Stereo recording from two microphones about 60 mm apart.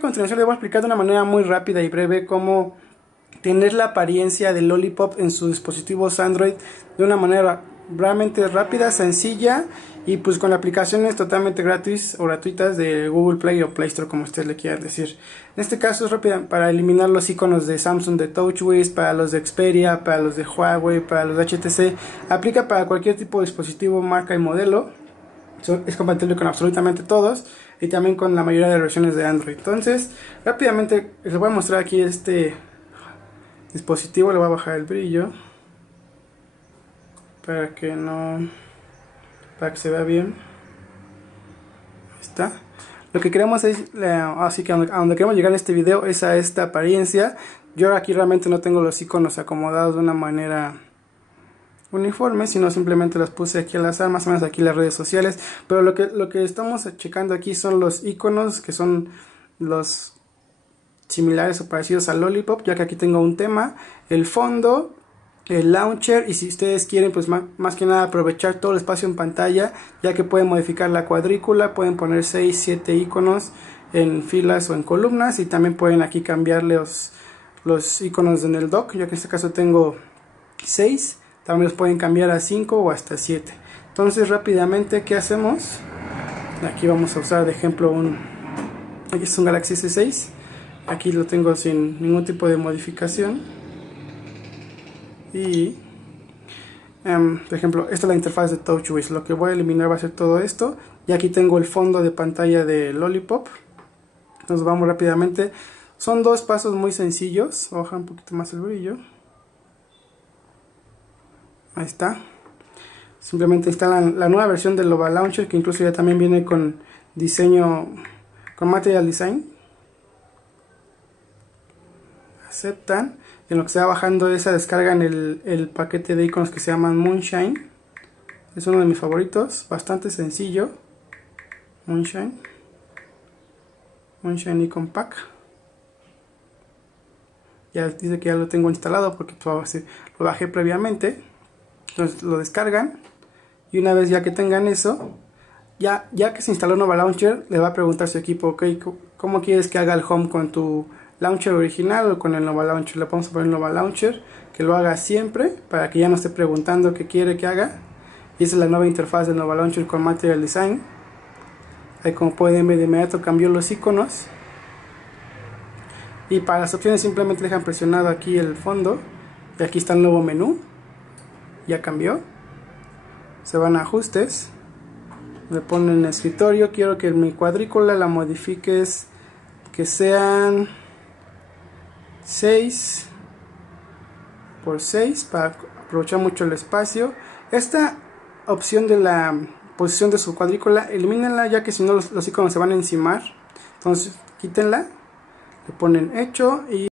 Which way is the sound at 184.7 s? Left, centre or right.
Left.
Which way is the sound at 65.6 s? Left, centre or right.
Left.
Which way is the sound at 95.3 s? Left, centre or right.
Left.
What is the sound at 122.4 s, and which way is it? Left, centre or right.
Speech, left.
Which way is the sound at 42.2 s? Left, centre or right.
Left.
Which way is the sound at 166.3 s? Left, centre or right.
Left.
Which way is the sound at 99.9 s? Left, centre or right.
Left.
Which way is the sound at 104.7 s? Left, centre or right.
Left.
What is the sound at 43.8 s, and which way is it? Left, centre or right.
Speech, left.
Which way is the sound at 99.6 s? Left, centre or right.
Left.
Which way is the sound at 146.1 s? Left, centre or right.
Left.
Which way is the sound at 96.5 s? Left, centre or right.
Left.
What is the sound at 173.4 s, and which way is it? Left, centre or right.
Speech, left.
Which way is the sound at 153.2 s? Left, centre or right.
Left.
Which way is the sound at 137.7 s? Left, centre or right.
Left.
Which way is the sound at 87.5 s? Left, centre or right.
Left.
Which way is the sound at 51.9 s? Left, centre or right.
Left.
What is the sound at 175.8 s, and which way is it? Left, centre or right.
Speech, left.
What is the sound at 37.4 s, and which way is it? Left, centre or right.
Speech, left.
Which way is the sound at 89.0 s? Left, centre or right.
Left.